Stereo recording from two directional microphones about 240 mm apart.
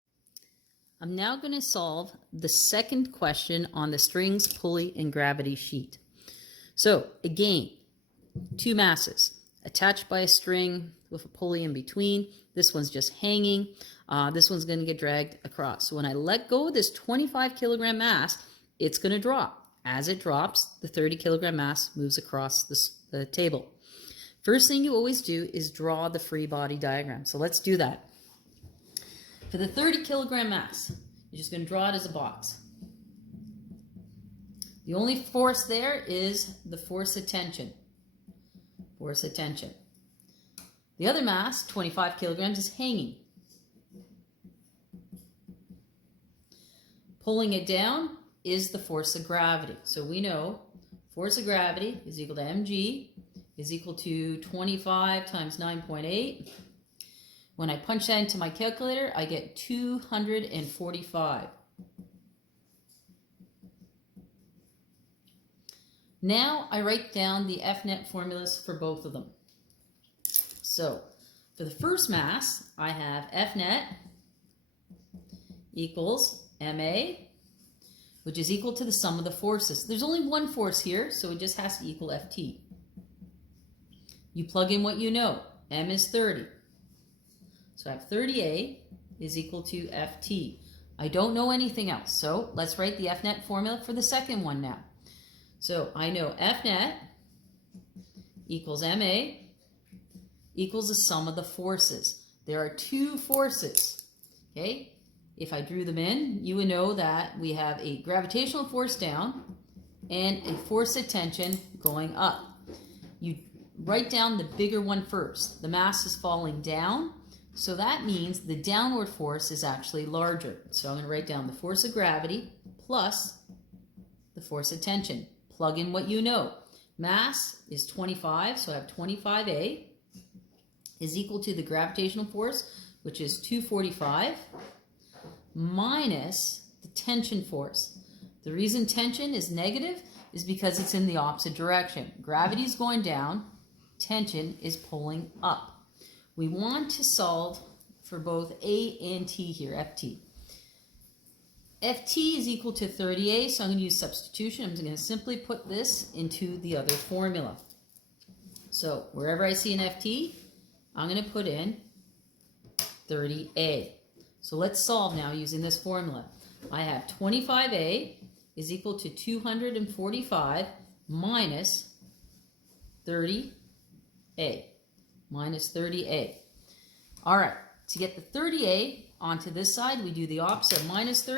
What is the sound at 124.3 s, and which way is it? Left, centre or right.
Speech, left.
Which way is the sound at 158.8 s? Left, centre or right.
Left.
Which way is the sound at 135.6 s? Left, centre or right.
Left.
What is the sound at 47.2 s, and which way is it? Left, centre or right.
Speech, left.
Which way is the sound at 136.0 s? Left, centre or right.
Left.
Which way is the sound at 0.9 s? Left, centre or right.
Centre.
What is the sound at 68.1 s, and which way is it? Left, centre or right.
Speech, left.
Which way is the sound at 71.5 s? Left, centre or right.
Left.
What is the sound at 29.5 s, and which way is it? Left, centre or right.
Speech, left.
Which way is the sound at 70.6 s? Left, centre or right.
Centre.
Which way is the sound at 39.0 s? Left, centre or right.
Left.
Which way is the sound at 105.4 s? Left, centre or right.
Left.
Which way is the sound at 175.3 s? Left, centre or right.
Left.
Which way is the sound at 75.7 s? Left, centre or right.
Left.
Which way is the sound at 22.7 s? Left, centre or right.
Centre.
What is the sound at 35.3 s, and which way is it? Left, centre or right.
Speech, centre.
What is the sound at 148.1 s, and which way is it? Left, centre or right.
A woman's voice, centre.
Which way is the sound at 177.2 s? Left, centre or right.
Centre.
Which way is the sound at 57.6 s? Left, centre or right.
Left.